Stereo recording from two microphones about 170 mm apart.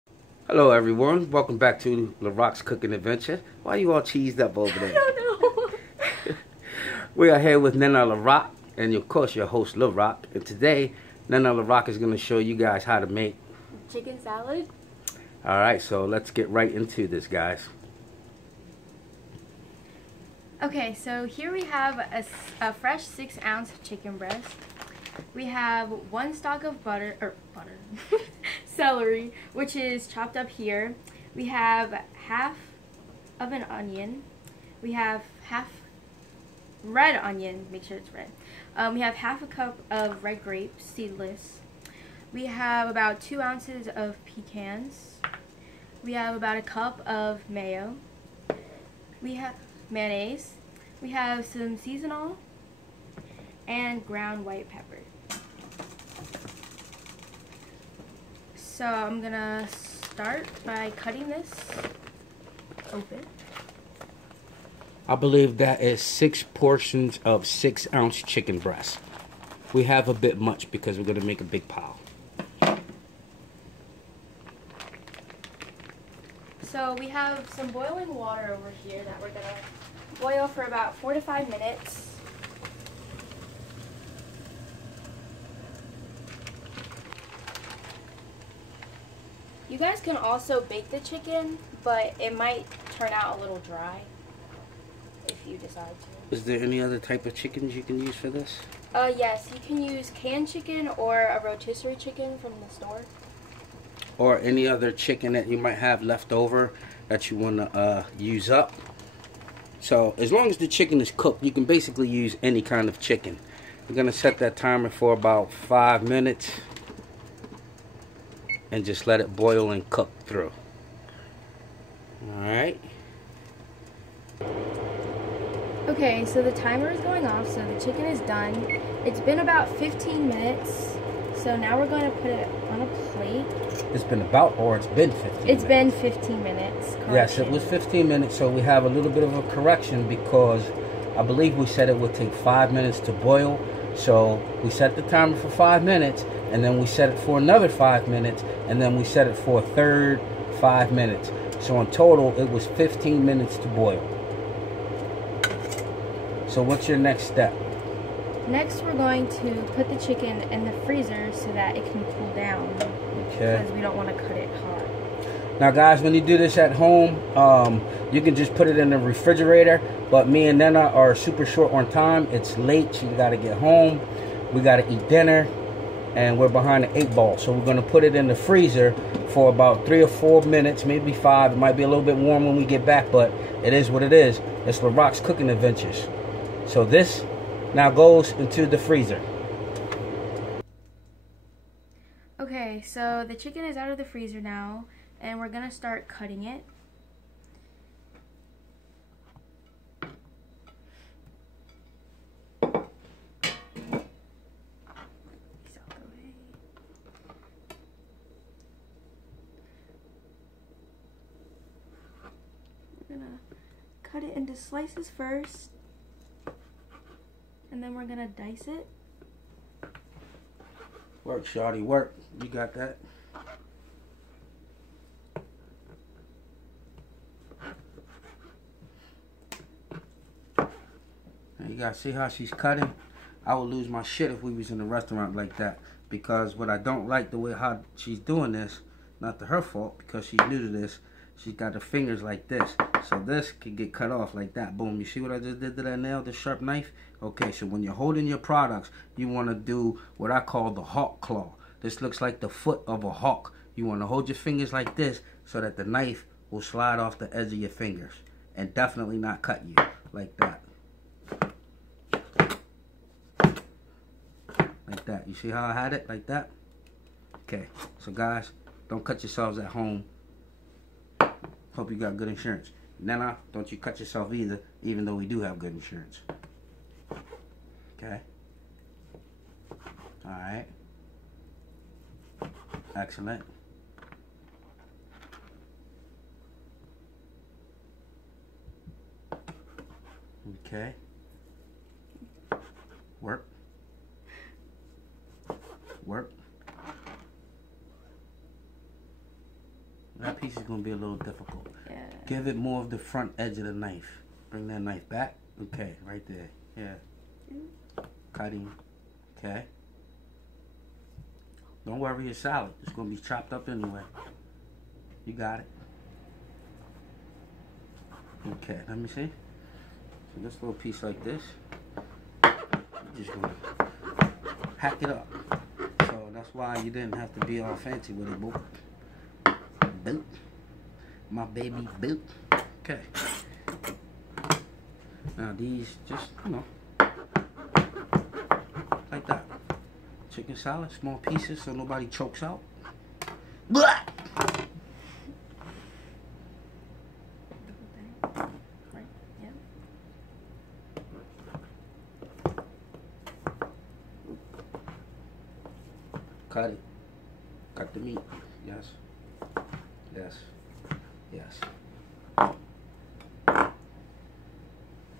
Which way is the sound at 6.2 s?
10° left (ahead or behind).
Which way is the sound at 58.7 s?
Centre (ahead or behind).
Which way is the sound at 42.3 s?
Centre (ahead or behind).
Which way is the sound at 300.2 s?
20° left (ahead or behind).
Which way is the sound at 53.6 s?
5° right (ahead or behind).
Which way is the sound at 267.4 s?
10° left (ahead or behind).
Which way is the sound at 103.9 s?
65° left (ahead or behind).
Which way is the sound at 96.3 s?
65° left (ahead or behind).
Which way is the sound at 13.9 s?
15° right (ahead or behind).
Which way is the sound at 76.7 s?
5° right (ahead or behind).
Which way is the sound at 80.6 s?
5° right (ahead or behind).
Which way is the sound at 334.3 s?
10° right (ahead or behind).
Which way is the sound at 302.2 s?
15° left (ahead or behind).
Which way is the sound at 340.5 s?
10° left (ahead or behind).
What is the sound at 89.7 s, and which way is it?
Speech, 35° left (ahead or behind).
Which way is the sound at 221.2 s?
35° left (ahead or behind).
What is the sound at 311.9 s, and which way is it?
Speech, 15° left (ahead or behind).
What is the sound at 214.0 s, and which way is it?
Speech, 20° right (ahead or behind).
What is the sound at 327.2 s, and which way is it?
Speech, centre (ahead or behind).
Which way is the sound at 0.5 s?
5° left (ahead or behind).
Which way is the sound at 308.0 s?
5° right (ahead or behind).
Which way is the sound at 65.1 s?
35° left (ahead or behind).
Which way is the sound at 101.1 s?
40° left (ahead or behind).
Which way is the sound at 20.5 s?
Centre (ahead or behind).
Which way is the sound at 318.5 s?
15° left (ahead or behind).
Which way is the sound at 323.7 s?
15° right (ahead or behind).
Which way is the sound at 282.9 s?
20° left (ahead or behind).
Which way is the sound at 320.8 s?
15° left (ahead or behind).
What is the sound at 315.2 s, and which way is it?
Speech, 20° left (ahead or behind).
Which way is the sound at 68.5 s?
40° left (ahead or behind).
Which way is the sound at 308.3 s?
15° left (ahead or behind).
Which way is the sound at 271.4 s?
15° left (ahead or behind).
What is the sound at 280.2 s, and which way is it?
Speech, 20° left (ahead or behind).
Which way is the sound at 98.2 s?
80° left.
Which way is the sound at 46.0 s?
Centre (ahead or behind).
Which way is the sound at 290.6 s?
15° left (ahead or behind).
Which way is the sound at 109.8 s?
55° left (ahead or behind).